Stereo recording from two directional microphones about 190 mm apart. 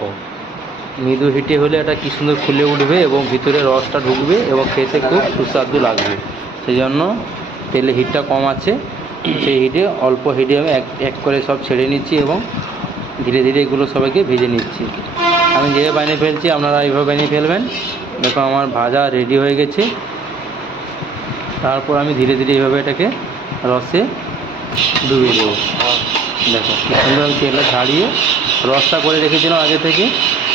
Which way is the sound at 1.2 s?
5° right (ahead or behind).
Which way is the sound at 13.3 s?
5° right (ahead or behind).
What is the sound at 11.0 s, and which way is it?
Speech, 5° right (ahead or behind).